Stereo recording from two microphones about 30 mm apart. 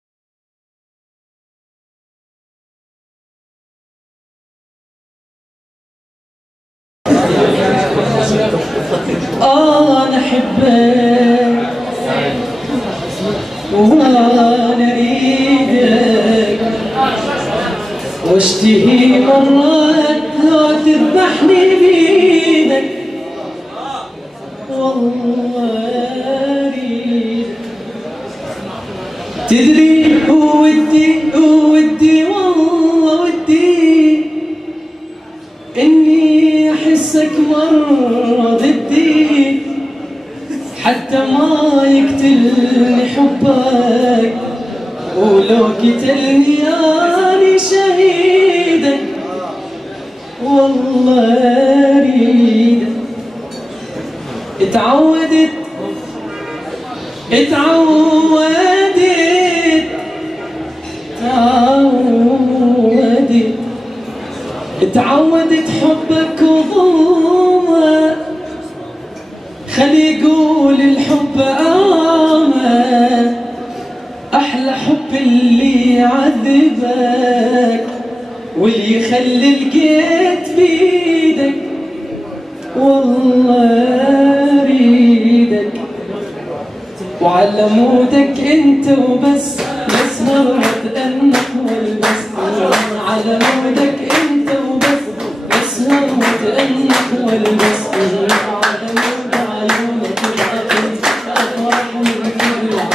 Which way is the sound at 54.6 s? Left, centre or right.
Centre.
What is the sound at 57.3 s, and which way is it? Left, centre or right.
Male singing, centre.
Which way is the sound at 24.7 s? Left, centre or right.
Centre.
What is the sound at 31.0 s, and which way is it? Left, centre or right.
Music, centre.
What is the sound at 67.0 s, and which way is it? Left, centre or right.
Music, centre.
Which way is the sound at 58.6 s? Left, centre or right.
Centre.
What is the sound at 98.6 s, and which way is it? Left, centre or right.
Clapping, centre.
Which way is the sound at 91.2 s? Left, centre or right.
Centre.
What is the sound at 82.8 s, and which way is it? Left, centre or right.
Speech, centre.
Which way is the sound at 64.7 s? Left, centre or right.
Centre.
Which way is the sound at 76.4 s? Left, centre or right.
Centre.